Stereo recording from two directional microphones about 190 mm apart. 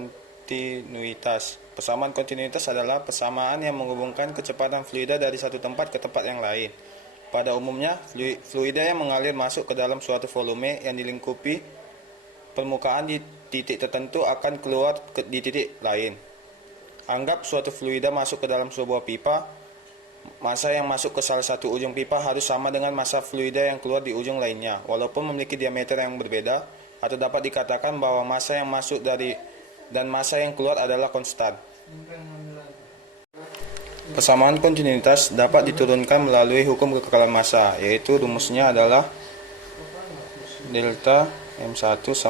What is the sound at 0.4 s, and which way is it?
Speech, 40° right (ahead or behind).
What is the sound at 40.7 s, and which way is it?
Speech, 30° right (ahead or behind).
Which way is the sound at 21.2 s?
40° right (ahead or behind).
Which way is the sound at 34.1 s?
50° right (ahead or behind).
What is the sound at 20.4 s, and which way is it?
Speech, 40° right (ahead or behind).